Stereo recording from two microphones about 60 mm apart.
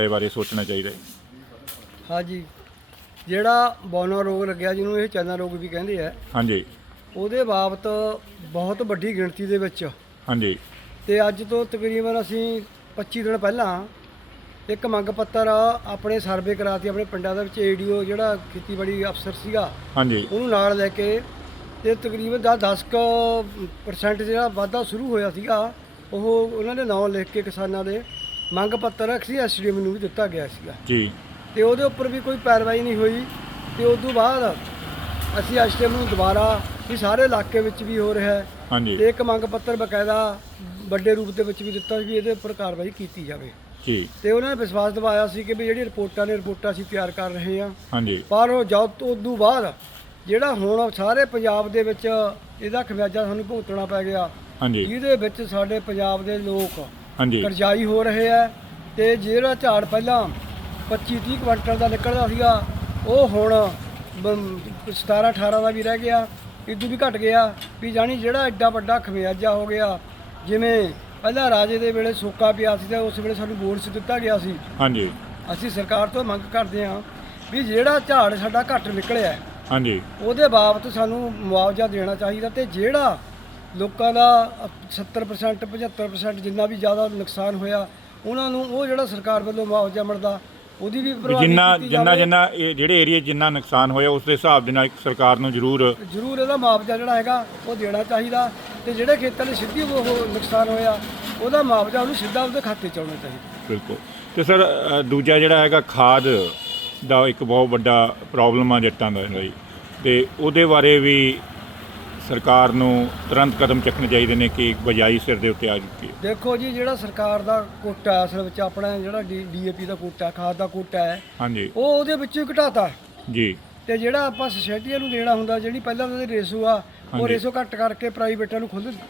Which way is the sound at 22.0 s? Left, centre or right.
Right.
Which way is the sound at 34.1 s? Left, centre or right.
Right.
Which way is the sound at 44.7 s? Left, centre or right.
Right.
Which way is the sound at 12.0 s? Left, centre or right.
Right.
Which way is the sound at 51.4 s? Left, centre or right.
Right.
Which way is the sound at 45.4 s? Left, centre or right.
Right.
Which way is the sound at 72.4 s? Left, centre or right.
Right.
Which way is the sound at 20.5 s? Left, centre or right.
Right.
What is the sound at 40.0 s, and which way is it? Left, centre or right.
Speech, right.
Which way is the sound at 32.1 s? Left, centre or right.
Right.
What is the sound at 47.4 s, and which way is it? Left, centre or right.
A man's voice, right.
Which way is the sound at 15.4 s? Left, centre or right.
Right.